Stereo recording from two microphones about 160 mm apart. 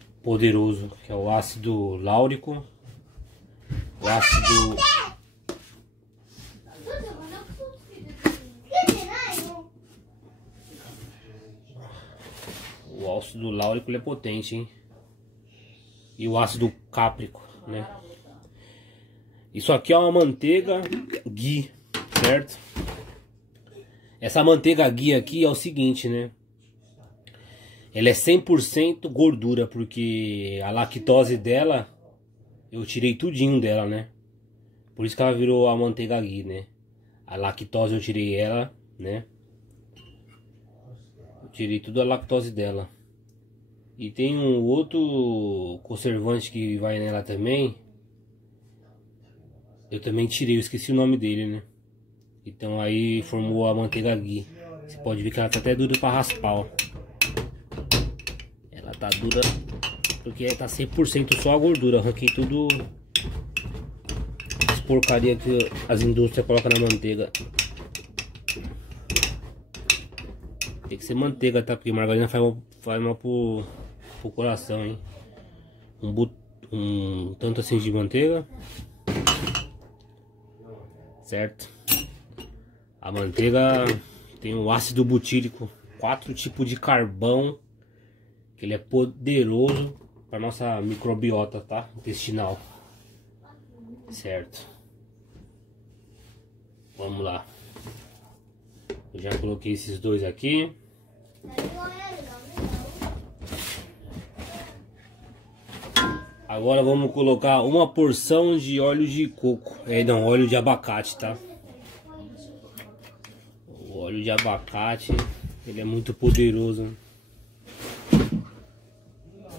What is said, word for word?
poderoso, que é o ácido láurico, o ácido o ácido láurico ele é potente, hein? E o ácido cáprico, né? Isso aqui é uma manteiga ghee, certo? Essa manteiga ghee aqui é o seguinte, né? Ela é cem por cento gordura, porque a lactose dela, eu tirei tudinho dela, né? Por isso que ela virou a manteiga ghee, né? A lactose eu tirei ela, né? Eu tirei toda a lactose dela. E tem um outro conservante que vai nela também. Eu também tirei, eu esqueci o nome dele, né? Então aí formou a manteiga ghee. Você pode ver que ela tá até dura pra raspar, ó. Ela tá dura porque tá cem por cento só a gordura. Arranquei tudo as porcaria que as indústrias colocam na manteiga. Tem que ser manteiga, tá? Porque margarina faz mal, faz mal pro, pro coração, hein? Um, but, um tanto assim de manteiga, certo? A manteiga tem o ácido butírico, quatro tipos de carvão, que ele é poderoso para nossa microbiota, tá? Intestinal, certo? Vamos lá. Eu já coloquei esses dois aqui. Agora vamos colocar uma porção de óleo de coco, é, não, óleo de abacate, tá? O óleo de abacate, ele é muito poderoso.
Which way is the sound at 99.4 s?
50° left (ahead or behind).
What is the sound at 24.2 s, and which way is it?
Speech, 50° left (ahead or behind).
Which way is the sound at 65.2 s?
60° left (ahead or behind).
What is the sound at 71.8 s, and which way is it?
Speech, 50° left (ahead or behind).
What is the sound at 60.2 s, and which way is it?
Cutlery, 50° left (ahead or behind).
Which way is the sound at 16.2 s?
40° left (ahead or behind).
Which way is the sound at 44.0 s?
55° left (ahead or behind).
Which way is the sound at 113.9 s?
45° left (ahead or behind).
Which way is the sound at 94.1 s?
50° left (ahead or behind).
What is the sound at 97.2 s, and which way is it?
A man's voice, 45° left (ahead or behind).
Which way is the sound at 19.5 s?
40° left (ahead or behind).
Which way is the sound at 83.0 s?
45° left (ahead or behind).